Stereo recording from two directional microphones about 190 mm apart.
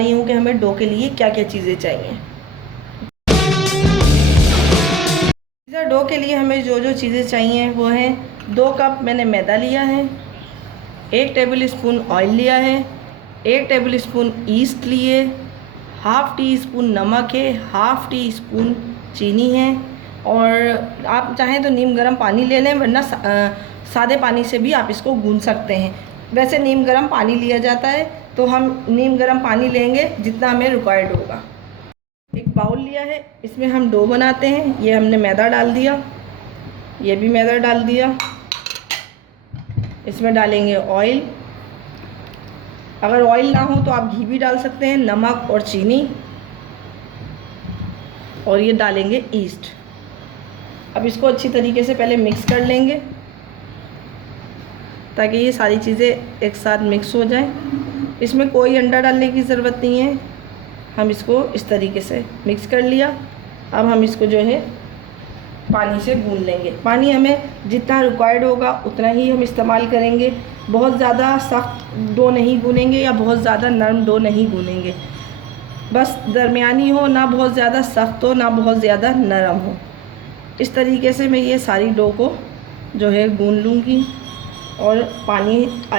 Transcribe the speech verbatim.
हूँ कि हमें डो के लिए क्या क्या चीज़ें चाहिए। पिज़्ज़ा डो के लिए हमें जो जो चीज़ें चाहिए वो हैं, दो कप मैंने मैदा लिया है, एक टेबल स्पून ऑयल लिया है, एक टेबल स्पून ईस्ट लिए, हाफ़ टी स्पून नमक है, हाफ़ टी स्पून चीनी है, और आप चाहें तो नीम गर्म पानी ले लें, वरना सादे पानी से भी आप इसको गूंद सकते हैं। वैसे नीम गर्म पानी लिया जाता है, तो हम नीम गर्म पानी लेंगे जितना हमें रिक्वायर्ड होगा। एक बाउल लिया है, इसमें हम डो बनाते हैं। ये हमने मैदा डाल दिया, ये भी मैदा डाल दिया। इसमें डालेंगे ऑयल, अगर ऑयल ना हो तो आप घी भी डाल सकते हैं, नमक और चीनी, और ये डालेंगे ईस्ट। अब इसको अच्छी तरीके से पहले मिक्स कर लेंगे ताकि ये सारी चीज़ें एक साथ मिक्स हो जाएं। इसमें कोई अंडा डालने की ज़रूरत नहीं है। हम इसको इस तरीके से मिक्स कर लिया। अब हम इसको जो है पानी से गूंद लेंगे। पानी हमें जितना रिक्वायर्ड होगा उतना ही हम इस्तेमाल करेंगे। बहुत ज़्यादा सख्त डो नहीं गूँनेंगे या बहुत ज़्यादा नरम डो नहीं गूँनेंगे, बस दरमियानी हो, ना बहुत ज़्यादा सख्त हो ना बहुत ज़्यादा नरम हो। इस तरीके से मैं ये सारी डो को जो है गूंद लूँगी और पानी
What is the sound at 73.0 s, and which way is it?
A man's voice, 30° right (ahead or behind).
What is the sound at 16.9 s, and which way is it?
A woman's voice, 40° right (ahead or behind).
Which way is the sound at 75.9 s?
40° right (ahead or behind).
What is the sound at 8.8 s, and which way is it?
A woman's voice, 40° right (ahead or behind).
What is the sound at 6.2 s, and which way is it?
Speech, 45° right (ahead or behind).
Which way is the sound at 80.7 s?
35° right (ahead or behind).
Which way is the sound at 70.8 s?
20° right (ahead or behind).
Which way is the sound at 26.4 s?
40° right (ahead or behind).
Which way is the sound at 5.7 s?
40° right (ahead or behind).